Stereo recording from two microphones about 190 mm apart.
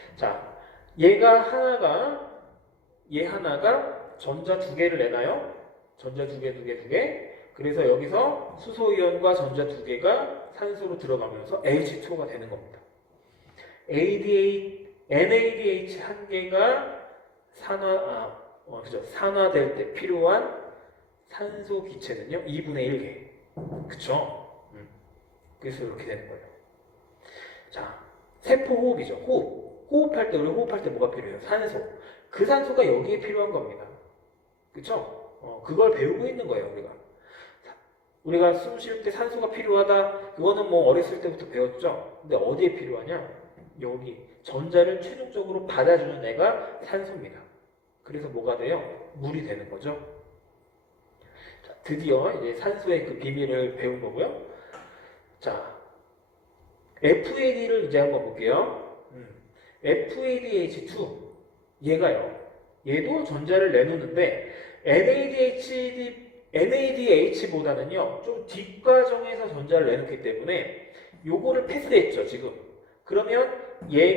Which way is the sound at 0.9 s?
60° left (ahead or behind).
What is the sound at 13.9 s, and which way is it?
A man's voice, 60° left (ahead or behind).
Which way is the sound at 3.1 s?
60° left (ahead or behind).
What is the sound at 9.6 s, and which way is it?
A man's voice, 65° left (ahead or behind).